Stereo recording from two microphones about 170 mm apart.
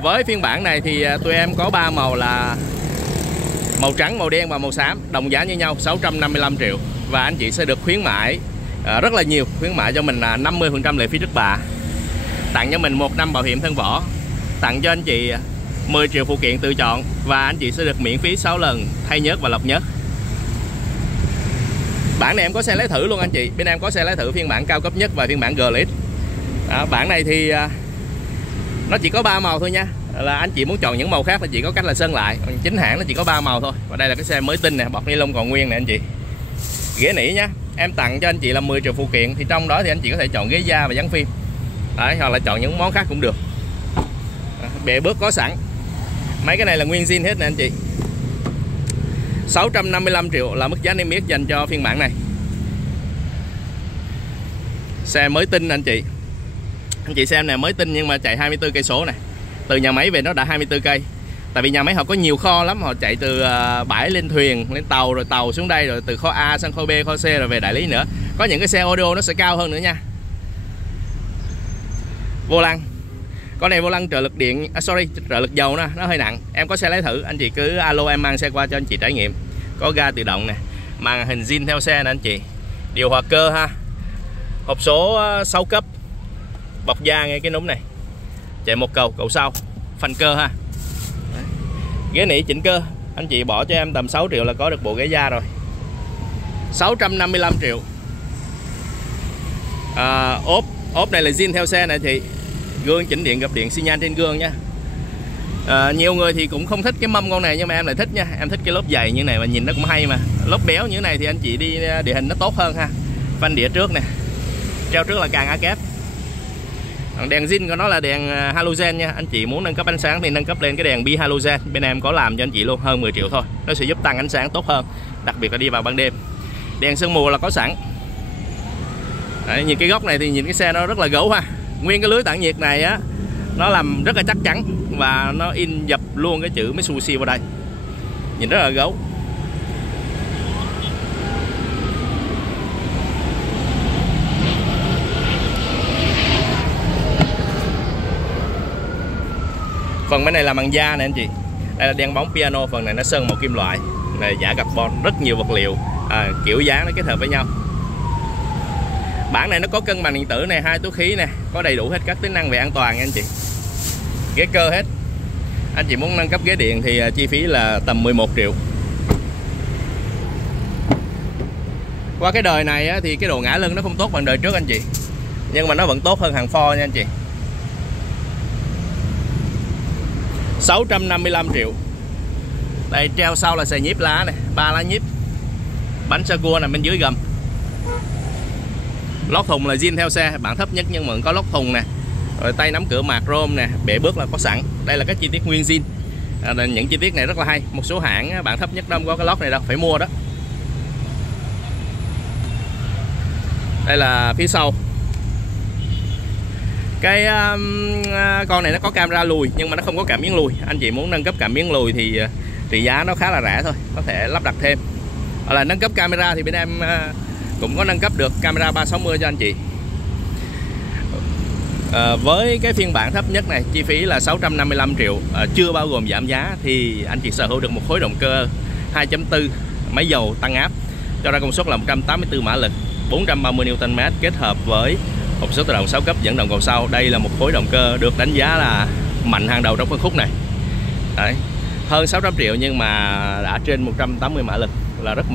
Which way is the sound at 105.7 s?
20° right (ahead or behind).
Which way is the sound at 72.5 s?
10° right (ahead or behind).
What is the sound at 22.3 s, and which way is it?
Speech, 20° right (ahead or behind).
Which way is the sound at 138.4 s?
20° right (ahead or behind).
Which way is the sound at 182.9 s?
20° right (ahead or behind).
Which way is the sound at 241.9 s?
10° right (ahead or behind).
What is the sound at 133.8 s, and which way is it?
Speech, 10° right (ahead or behind).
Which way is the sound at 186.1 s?
5° right (ahead or behind).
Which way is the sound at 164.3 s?
15° right (ahead or behind).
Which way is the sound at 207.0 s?
10° right (ahead or behind).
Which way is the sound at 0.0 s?
10° right (ahead or behind).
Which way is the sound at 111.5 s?
20° right (ahead or behind).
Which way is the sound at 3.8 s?
10° right (ahead or behind).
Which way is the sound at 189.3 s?
10° right (ahead or behind).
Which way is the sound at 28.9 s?
15° right (ahead or behind).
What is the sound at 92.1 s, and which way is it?
Speech, 10° right (ahead or behind).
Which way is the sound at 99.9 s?
10° right (ahead or behind).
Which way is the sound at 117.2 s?
15° right (ahead or behind).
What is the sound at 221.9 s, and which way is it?
Speech, 30° right (ahead or behind).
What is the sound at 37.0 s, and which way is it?
Speech, 10° right (ahead or behind).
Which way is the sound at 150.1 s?
10° right (ahead or behind).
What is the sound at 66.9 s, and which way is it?
Speech, 10° right (ahead or behind).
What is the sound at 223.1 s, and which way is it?
Speech, 15° right (ahead or behind).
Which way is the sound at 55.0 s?
10° right (ahead or behind).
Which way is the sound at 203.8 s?
10° right (ahead or behind).